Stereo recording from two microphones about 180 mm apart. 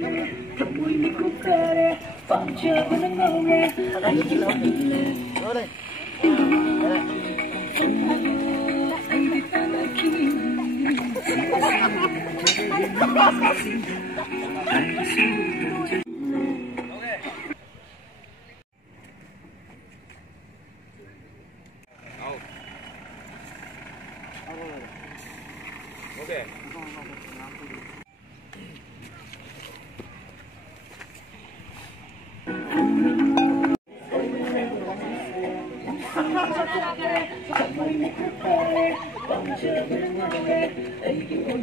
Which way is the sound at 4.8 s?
40° left (ahead or behind).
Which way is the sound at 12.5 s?
45° left (ahead or behind).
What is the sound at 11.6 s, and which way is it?
Chatter, 60° left (ahead or behind).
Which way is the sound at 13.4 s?
60° left (ahead or behind).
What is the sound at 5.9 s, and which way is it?
Music, 45° left (ahead or behind).